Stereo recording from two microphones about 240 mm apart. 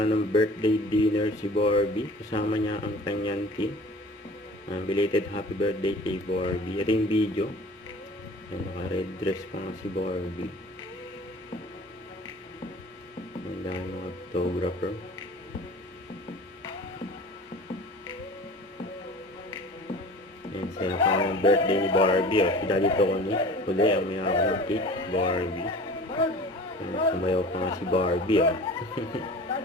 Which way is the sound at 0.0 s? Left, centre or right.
Left.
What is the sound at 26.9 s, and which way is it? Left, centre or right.
Speech, left.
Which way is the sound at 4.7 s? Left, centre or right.
Left.